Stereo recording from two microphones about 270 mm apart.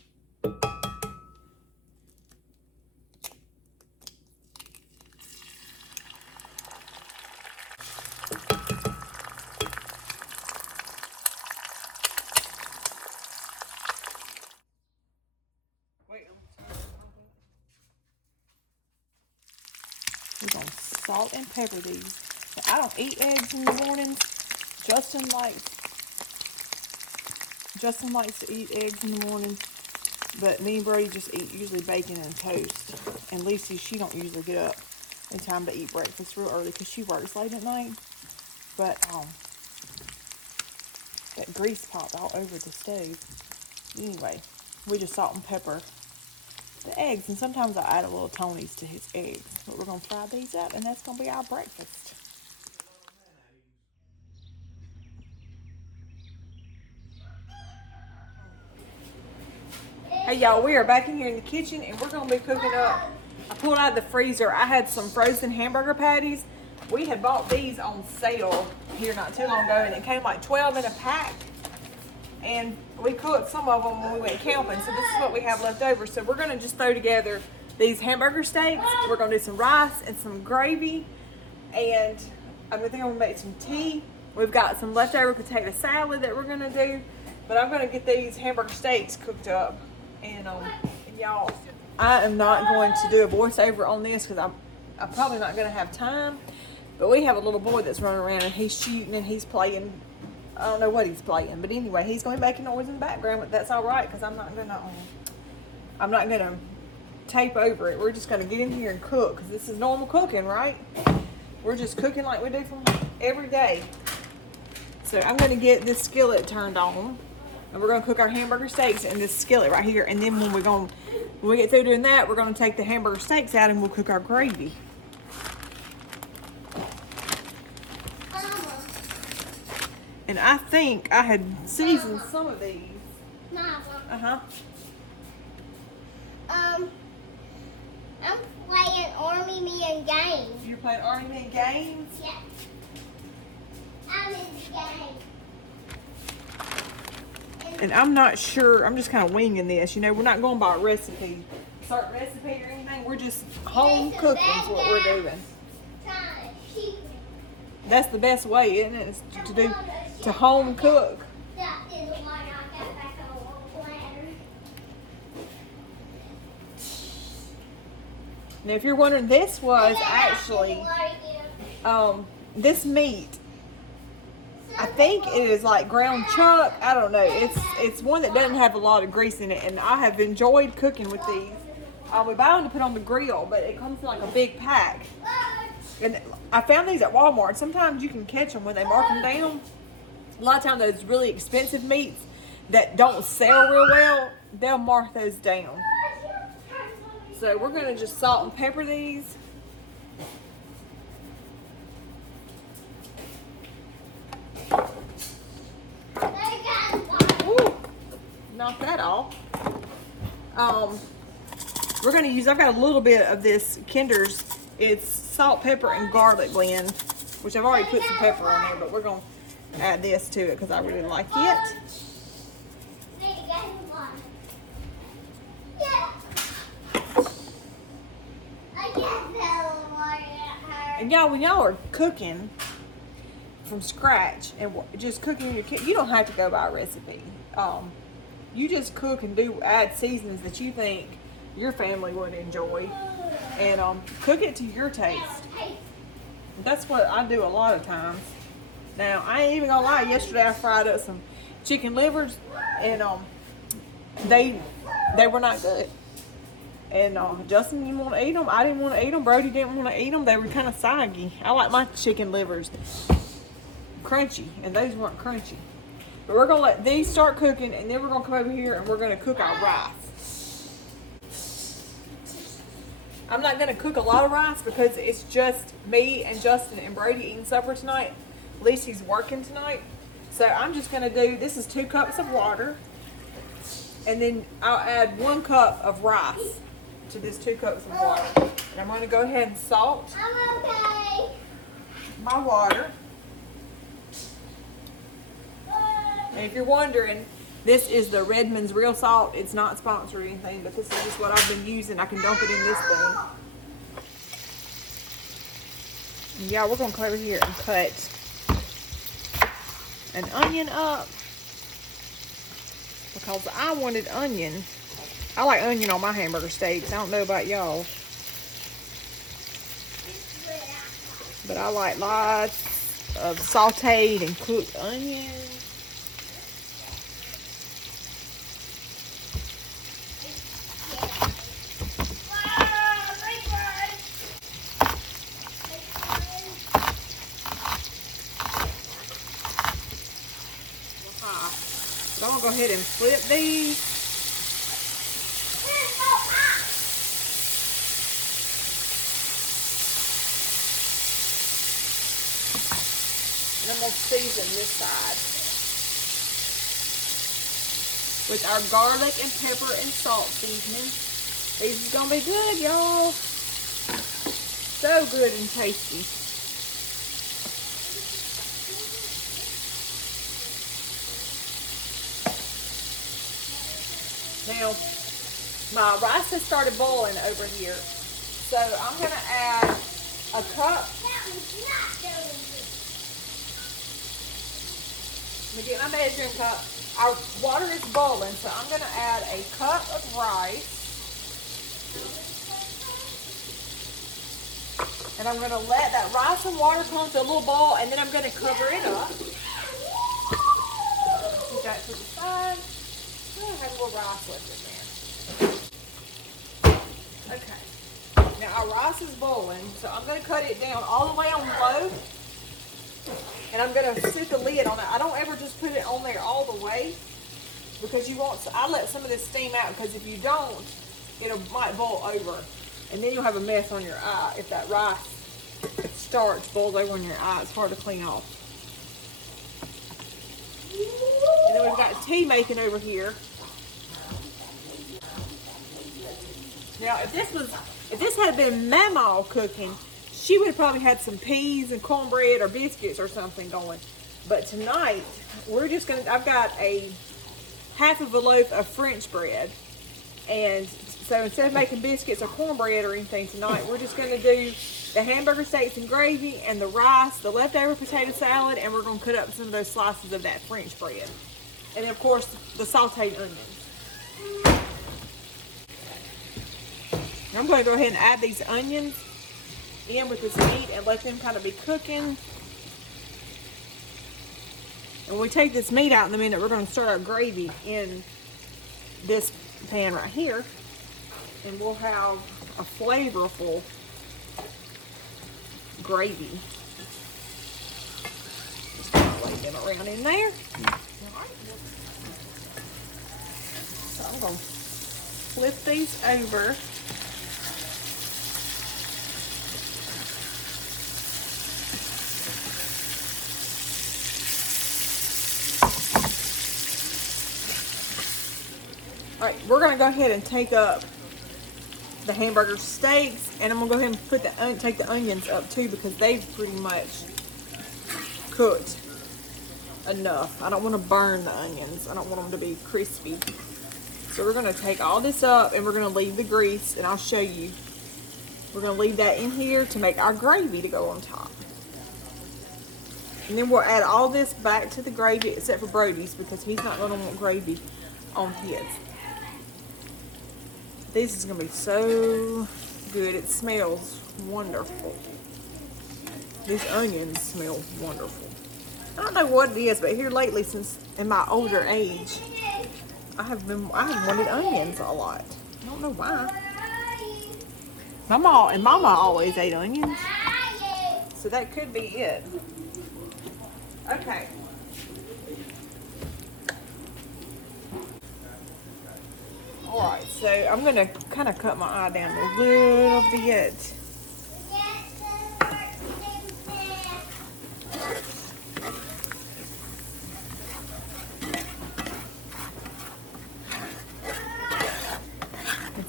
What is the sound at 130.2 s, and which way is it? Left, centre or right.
A woman's voice, left.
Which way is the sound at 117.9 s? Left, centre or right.
Left.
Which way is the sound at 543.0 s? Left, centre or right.
Centre.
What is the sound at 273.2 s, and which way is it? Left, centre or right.
A woman's voice, centre.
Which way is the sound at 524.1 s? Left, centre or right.
Centre.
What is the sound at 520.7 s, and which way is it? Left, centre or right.
Speech, centre.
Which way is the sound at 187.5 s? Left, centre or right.
Left.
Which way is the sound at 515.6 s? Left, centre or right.
Centre.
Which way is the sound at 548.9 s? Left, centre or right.
Centre.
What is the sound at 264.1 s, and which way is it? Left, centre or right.
A woman's voice, left.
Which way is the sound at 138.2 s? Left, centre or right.
Left.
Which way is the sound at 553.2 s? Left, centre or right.
Centre.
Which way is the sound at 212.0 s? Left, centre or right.
Left.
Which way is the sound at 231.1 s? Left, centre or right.
Left.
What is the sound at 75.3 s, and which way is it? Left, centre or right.
A woman's voice, centre.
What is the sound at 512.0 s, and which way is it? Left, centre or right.
Speech, centre.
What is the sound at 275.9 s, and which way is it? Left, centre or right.
A woman's voice, centre.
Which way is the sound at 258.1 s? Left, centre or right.
Centre.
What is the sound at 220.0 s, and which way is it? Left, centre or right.
Speech, left.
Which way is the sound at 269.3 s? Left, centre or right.
Left.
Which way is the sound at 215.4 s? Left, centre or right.
Left.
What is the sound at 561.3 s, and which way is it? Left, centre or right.
Speech, centre.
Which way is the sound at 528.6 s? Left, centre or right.
Centre.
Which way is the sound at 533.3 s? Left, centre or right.
Centre.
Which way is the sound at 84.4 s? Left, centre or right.
Centre.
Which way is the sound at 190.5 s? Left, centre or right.
Left.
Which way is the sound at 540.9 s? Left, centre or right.
Centre.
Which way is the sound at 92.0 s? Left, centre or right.
Centre.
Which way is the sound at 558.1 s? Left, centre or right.
Left.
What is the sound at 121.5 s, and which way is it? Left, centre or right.
A woman's voice, left.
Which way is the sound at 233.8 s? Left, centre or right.
Centre.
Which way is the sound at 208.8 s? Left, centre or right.
Centre.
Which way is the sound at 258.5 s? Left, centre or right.
Centre.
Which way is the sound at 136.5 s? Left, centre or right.
Left.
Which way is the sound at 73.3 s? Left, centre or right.
Centre.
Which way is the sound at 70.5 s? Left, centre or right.
Centre.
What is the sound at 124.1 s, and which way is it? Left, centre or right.
Speech, left.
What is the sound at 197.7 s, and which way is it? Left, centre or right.
A woman's voice, centre.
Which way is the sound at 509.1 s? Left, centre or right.
Centre.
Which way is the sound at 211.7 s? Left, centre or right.
Centre.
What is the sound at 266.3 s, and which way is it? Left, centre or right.
A woman's voice, left.